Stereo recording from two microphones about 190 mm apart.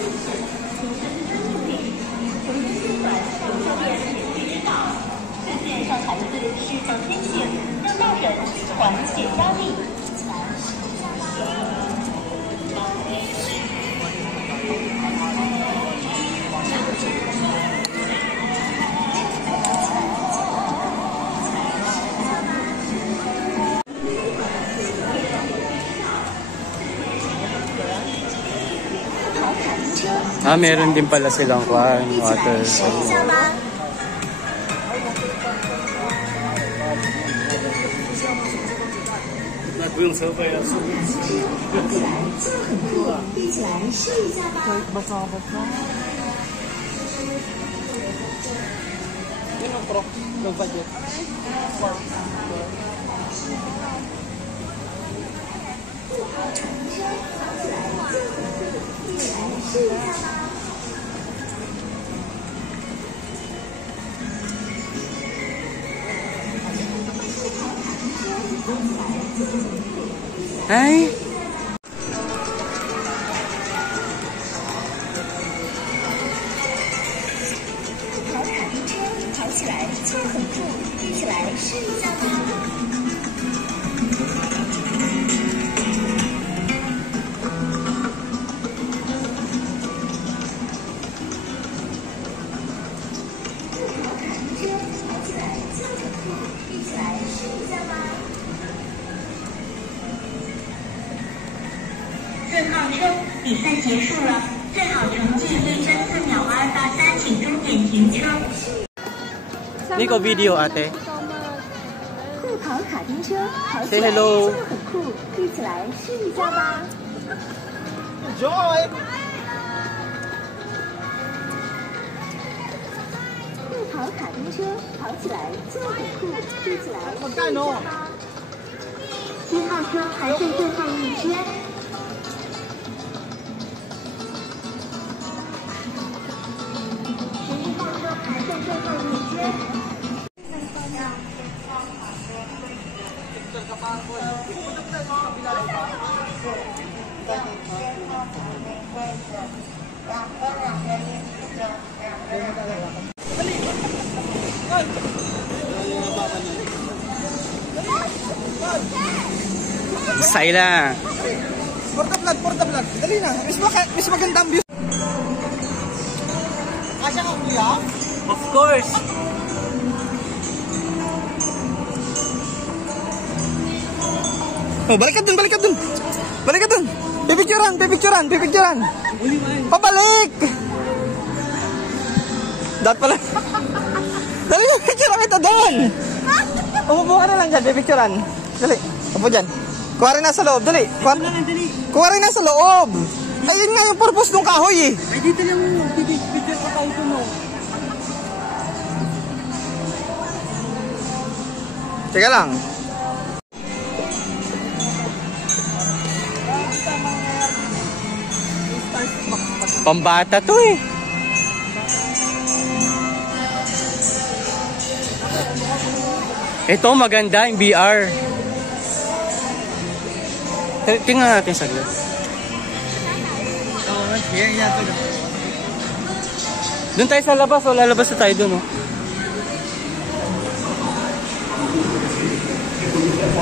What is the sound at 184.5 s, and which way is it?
Speech, 30° right (ahead or behind).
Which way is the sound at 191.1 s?
15° right (ahead or behind).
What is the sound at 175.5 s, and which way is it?
Speech, 25° right (ahead or behind).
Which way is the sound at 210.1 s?
5° left (ahead or behind).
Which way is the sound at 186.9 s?
30° left (ahead or behind).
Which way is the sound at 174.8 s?
45° right (ahead or behind).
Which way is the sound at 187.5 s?
10° left (ahead or behind).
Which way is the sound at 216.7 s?
10° left (ahead or behind).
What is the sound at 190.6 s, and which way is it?
Speech, 5° left (ahead or behind).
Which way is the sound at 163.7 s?
50° left (ahead or behind).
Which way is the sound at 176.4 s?
5° right (ahead or behind).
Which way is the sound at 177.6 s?
20° right (ahead or behind).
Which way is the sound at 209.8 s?
5° left (ahead or behind).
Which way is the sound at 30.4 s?
5° right (ahead or behind).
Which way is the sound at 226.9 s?
Centre (ahead or behind).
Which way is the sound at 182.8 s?
30° right (ahead or behind).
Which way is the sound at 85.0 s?
45° right (ahead or behind).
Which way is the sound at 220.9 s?
5° left (ahead or behind).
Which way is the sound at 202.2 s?
Centre (ahead or behind).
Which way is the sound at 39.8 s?
50° right (ahead or behind).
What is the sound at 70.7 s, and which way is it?
Speech, centre (ahead or behind).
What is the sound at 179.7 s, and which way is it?
Speech, 25° right (ahead or behind).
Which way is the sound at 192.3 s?
30° right (ahead or behind).